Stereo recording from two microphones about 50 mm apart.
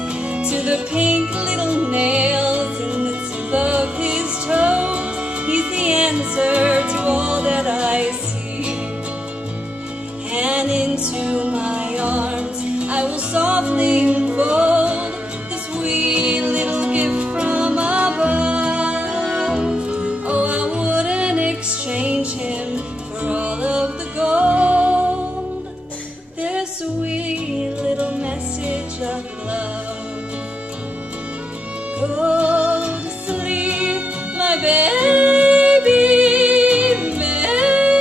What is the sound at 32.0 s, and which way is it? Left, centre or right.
Music, right.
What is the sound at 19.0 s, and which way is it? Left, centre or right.
Music, centre.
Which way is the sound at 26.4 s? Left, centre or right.
Right.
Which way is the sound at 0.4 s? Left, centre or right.
Right.